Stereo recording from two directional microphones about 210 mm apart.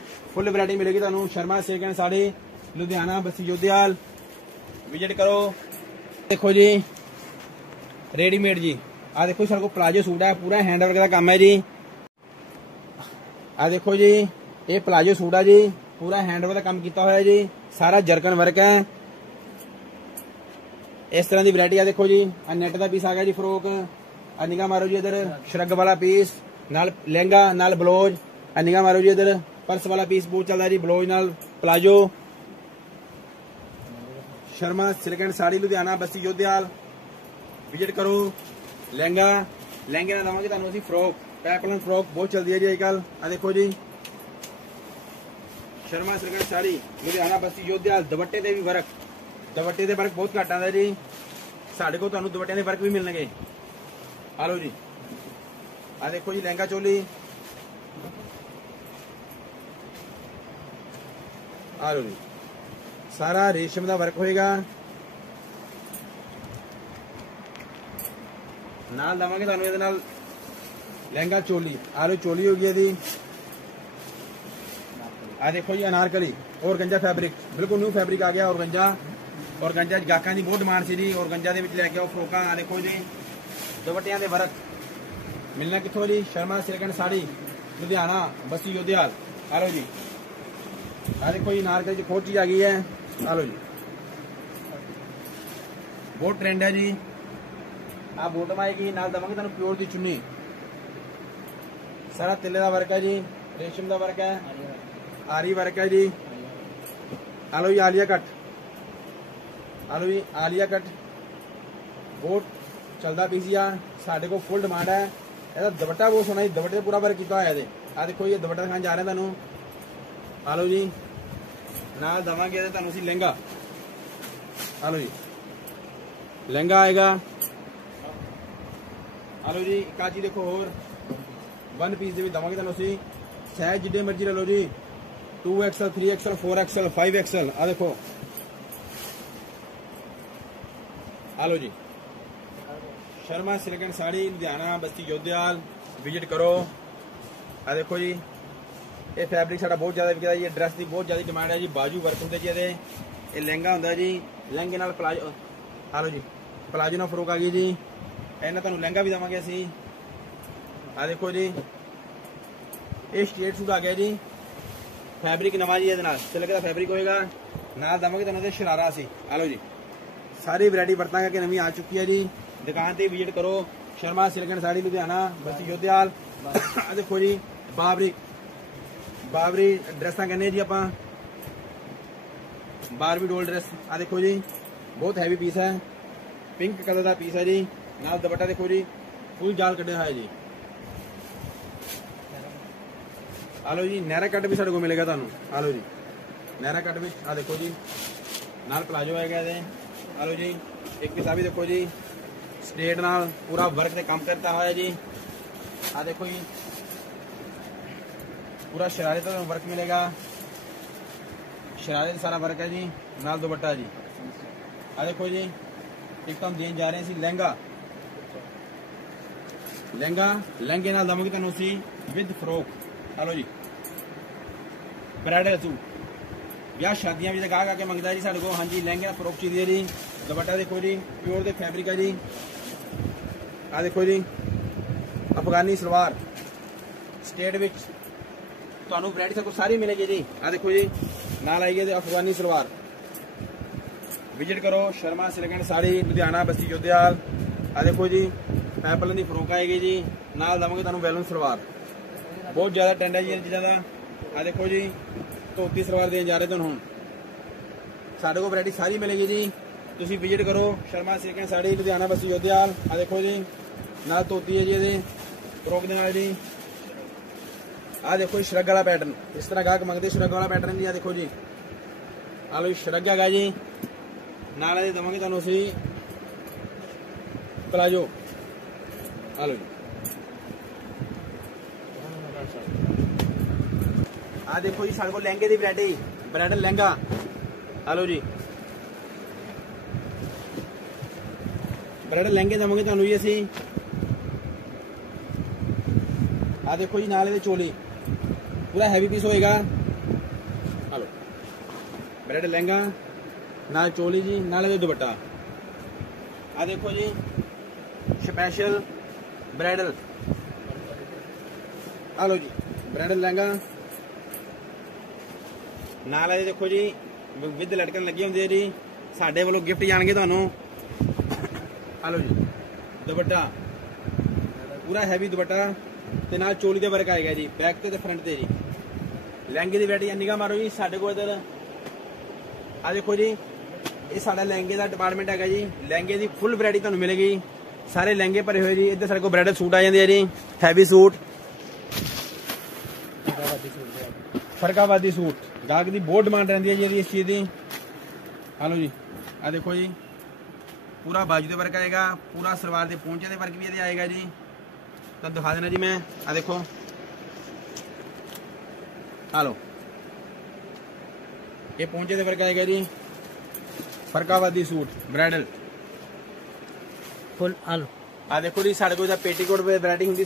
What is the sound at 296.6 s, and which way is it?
Speech, 20° right (ahead or behind).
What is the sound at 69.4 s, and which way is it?
Speech, 50° right (ahead or behind).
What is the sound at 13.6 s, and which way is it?
Speech, 20° right (ahead or behind).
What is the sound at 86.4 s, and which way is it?
Speech, 20° right (ahead or behind).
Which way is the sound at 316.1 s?
40° right (ahead or behind).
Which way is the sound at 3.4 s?
15° right (ahead or behind).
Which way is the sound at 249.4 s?
35° right (ahead or behind).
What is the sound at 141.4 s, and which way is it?
Speech, 35° right (ahead or behind).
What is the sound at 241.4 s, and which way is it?
A man's voice, 35° right (ahead or behind).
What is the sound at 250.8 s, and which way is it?
A man's voice, 15° right (ahead or behind).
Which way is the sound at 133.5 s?
20° right (ahead or behind).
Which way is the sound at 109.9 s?
20° right (ahead or behind).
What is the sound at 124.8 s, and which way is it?
A man's voice, 15° right (ahead or behind).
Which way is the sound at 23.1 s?
30° right (ahead or behind).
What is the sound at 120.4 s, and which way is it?
A man's voice, 20° right (ahead or behind).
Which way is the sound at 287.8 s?
5° right (ahead or behind).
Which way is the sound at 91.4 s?
25° right (ahead or behind).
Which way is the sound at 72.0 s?
15° right (ahead or behind).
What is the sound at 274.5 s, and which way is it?
Speech, 35° right (ahead or behind).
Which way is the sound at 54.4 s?
10° right (ahead or behind).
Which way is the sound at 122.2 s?
45° right (ahead or behind).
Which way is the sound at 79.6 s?
45° right (ahead or behind).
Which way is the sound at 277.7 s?
25° right (ahead or behind).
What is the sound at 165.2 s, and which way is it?
A man's voice, 30° right (ahead or behind).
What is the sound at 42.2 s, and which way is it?
Speech, 15° right (ahead or behind).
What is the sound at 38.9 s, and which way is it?
Speech, 30° right (ahead or behind).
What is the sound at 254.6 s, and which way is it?
Speech, 40° right (ahead or behind).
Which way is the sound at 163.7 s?
25° right (ahead or behind).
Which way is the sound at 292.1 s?
30° right (ahead or behind).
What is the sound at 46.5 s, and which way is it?
Speech, 40° right (ahead or behind).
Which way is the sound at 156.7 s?
15° right (ahead or behind).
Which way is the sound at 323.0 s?
35° right (ahead or behind).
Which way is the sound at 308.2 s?
15° right (ahead or behind).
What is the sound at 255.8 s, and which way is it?
A man's voice, 30° right (ahead or behind).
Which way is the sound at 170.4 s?
15° right (ahead or behind).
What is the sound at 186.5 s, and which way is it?
A man's voice, 40° right (ahead or behind).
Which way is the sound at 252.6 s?
30° right (ahead or behind).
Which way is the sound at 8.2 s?
30° right (ahead or behind).